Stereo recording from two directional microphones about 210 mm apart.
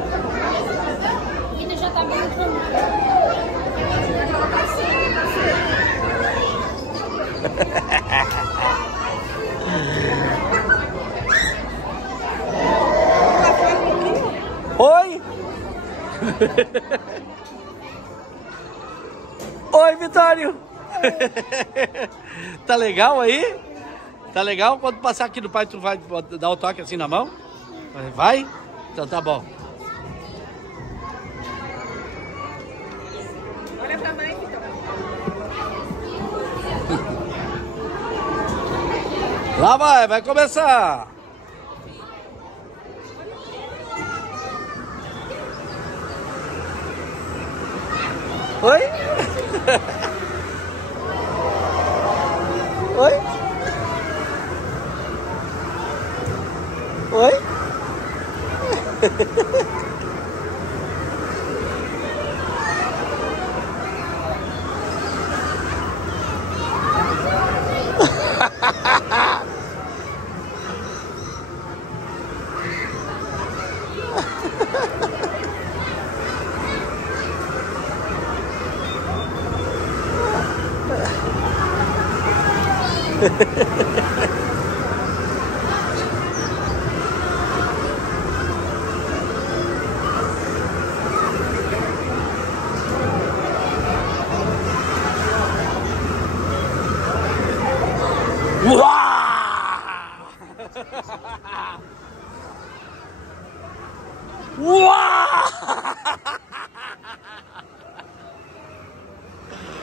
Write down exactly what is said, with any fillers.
Ainda já está bem inflamado. Oi! Oi, Vitório! Tá legal aí? Tá legal? Quando passar aqui no pai, tu vai dar o toque assim na mão? Vai? Então tá bom. Olha pra mãe, Vitório. Lá vai, vai começar. Oi? Oi? Oi? Uau!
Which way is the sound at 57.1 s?
15° left (ahead or behind).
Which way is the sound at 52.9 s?
15° left (ahead or behind).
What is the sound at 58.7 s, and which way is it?
Vehicle, 15° left (ahead or behind).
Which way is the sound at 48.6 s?
10° left (ahead or behind).